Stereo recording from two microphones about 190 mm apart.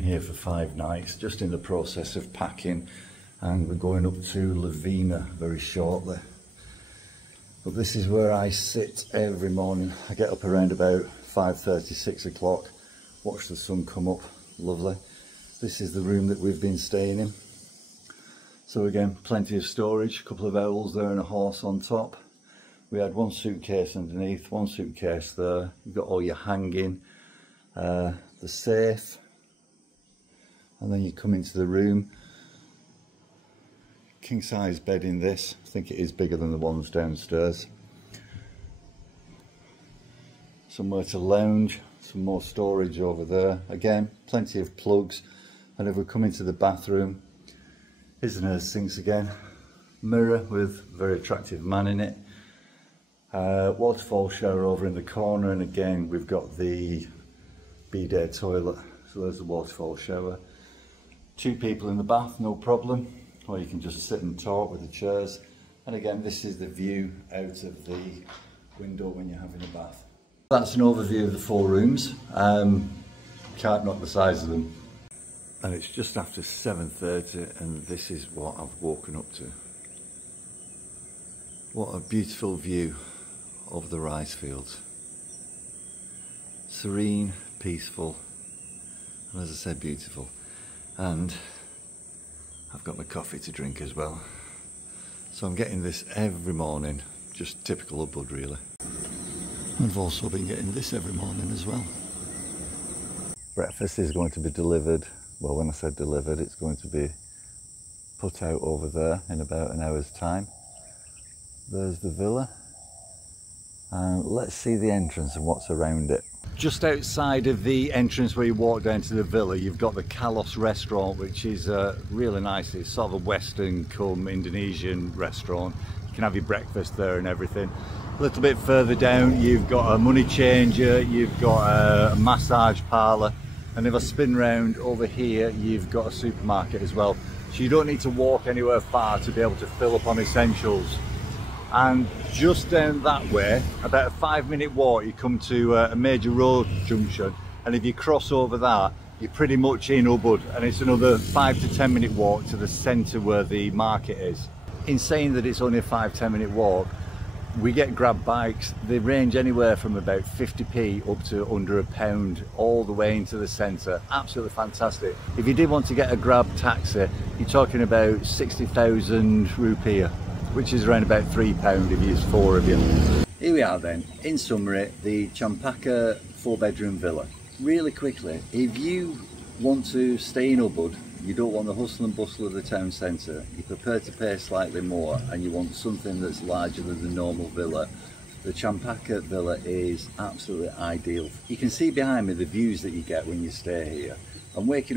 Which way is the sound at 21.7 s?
15° right (ahead or behind).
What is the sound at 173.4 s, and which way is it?
Speech, centre (ahead or behind).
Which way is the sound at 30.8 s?
25° right (ahead or behind).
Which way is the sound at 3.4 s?
10° right (ahead or behind).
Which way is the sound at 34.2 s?
45° right (ahead or behind).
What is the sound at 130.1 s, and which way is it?
Speech, 5° right (ahead or behind).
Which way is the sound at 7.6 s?
15° right (ahead or behind).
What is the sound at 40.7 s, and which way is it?
Speech, 5° right (ahead or behind).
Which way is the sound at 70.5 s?
Centre (ahead or behind).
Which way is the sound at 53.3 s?
10° right (ahead or behind).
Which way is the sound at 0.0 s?
5° right (ahead or behind).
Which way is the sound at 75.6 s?
10° right (ahead or behind).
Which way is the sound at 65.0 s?
15° right (ahead or behind).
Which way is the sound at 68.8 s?
40° right (ahead or behind).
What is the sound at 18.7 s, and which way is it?
Speech, 15° right (ahead or behind).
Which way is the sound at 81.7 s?
Centre (ahead or behind).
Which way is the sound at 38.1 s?
15° right (ahead or behind).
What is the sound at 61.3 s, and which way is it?
Speech, 10° right (ahead or behind).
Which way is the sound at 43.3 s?
30° right (ahead or behind).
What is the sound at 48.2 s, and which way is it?
Speech, 15° right (ahead or behind).